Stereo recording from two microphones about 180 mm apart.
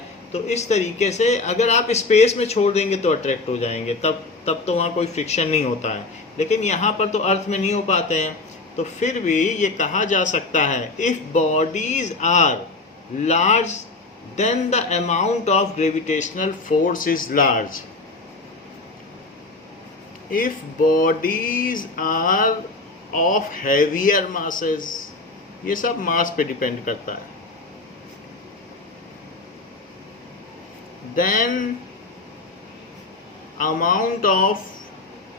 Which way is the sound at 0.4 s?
40° left (ahead or behind).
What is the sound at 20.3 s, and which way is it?
Mantra, 50° left (ahead or behind).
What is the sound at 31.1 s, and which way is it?
Mantra, 50° left (ahead or behind).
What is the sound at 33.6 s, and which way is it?
Mantra, 50° left (ahead or behind).